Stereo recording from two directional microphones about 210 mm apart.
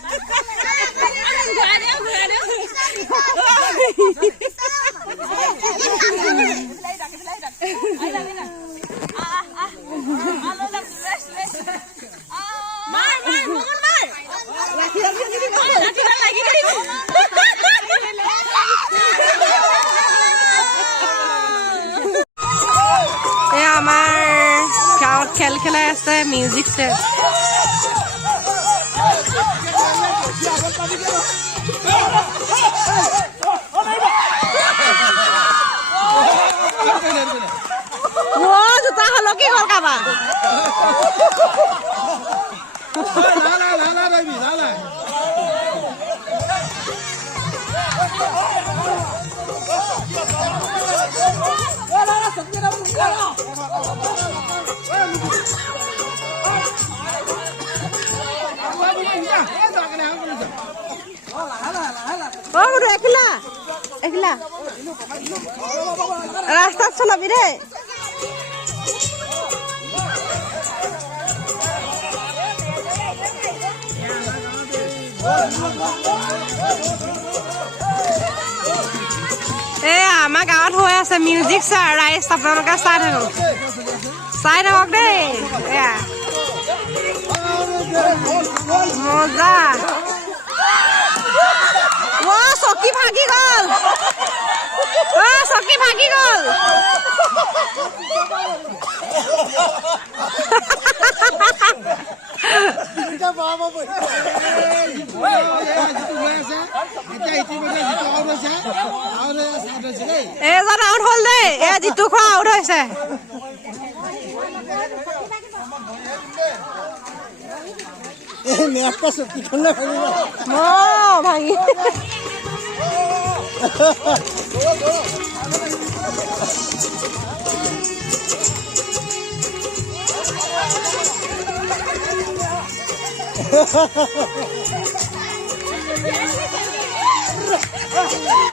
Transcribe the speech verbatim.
খেল খেলাই আছে মিউজিক চেয়ার জোতা হলো কি হল কাবা একলা একলা রাস্তা চলাবি রে এ আমাৰ গাঁৱত হৈ আছে মিউজিক চাৰ ৰাইজ আপোনালোকে চাই থাকক চাই থাকক দেই এয়া মজা ও চকী ভাগি গল ও চকী ভাগি গল এজন আউট হল দেই এ জিতু খোৱা আউট হৈছে ভাঙি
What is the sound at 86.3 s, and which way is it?
Music, 30° right (ahead or behind).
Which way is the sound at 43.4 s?
60° right (ahead or behind).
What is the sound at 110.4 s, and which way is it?
Speech, centre (ahead or behind).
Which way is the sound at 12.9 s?
55° right (ahead or behind).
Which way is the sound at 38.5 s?
10° left (ahead or behind).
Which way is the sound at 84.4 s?
Centre (ahead or behind).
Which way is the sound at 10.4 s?
5° right (ahead or behind).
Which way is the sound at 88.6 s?
10° right (ahead or behind).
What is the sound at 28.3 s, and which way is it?
Music, 10° right (ahead or behind).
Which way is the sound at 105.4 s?
60° right (ahead or behind).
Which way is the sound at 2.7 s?
45° right (ahead or behind).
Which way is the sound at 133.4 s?
30° left (ahead or behind).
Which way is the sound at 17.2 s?
55° right (ahead or behind).